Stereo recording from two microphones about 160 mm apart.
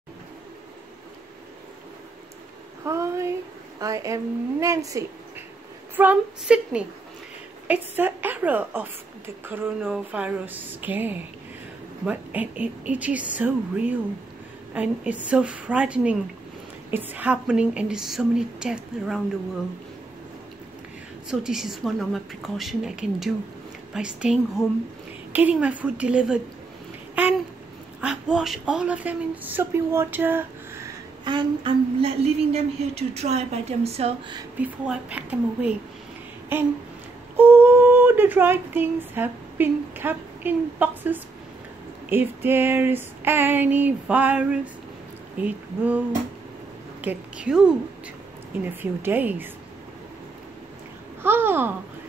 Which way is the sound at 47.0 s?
10° right (ahead or behind).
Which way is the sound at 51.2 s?
15° right (ahead or behind).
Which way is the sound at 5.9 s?
10° right (ahead or behind).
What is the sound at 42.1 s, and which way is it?
Female singing, 15° right (ahead or behind).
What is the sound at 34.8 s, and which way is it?
Female singing, 10° right (ahead or behind).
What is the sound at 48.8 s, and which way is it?
Female singing, 10° right (ahead or behind).